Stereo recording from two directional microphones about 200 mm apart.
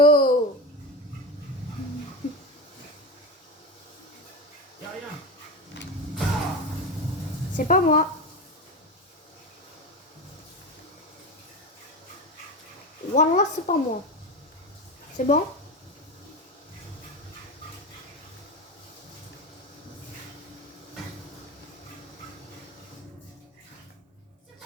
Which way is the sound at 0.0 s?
50° left (ahead or behind).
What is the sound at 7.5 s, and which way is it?
A woman's voice, 40° left (ahead or behind).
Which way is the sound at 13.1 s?
35° left (ahead or behind).